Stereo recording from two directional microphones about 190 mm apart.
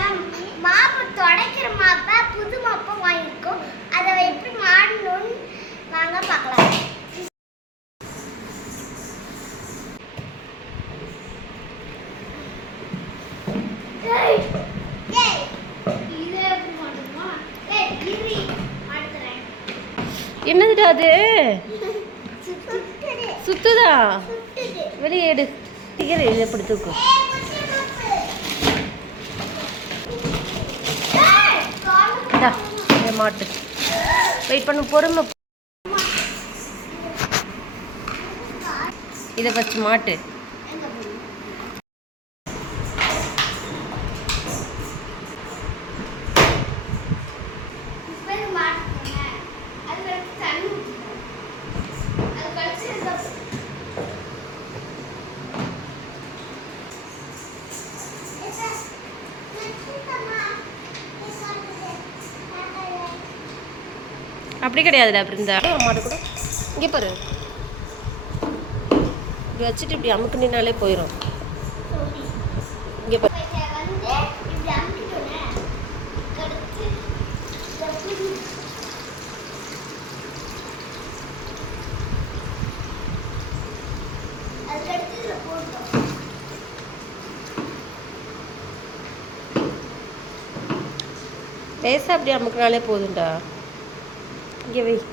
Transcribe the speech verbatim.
மாப்பு துடைக்கிற மாப்பை புது மாப்பை வாங்கியிருக்கோம். அதை எப்படி மாடணும்னு வாங்க பார்க்கலாம். என்னதுடா அது? சுத்துதா? வெளியே எடு. இதை எப்படி தூக்கும்? மாட்டு வெயிட் பண்ணு, பொறுமை. இதை ஃபஸ்ட் மாட்டு. அப்படி கிடையாதுடா பிருந்தா. மாட்டு கூட இங்கே பாரு, இப்படி வச்சுட்டு இப்படி அமுக்குனாலே போயிடும். இங்கே பாரு, லேசாக அப்படி அமுக்குனாலே போதும்டா. இங்கே வை.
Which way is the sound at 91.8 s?
5° right (ahead or behind).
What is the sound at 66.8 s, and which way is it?
Speech, 45° right (ahead or behind).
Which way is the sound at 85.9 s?
5° left (ahead or behind).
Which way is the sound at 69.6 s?
45° right (ahead or behind).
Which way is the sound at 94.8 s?
10° right (ahead or behind).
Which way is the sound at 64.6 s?
5° right (ahead or behind).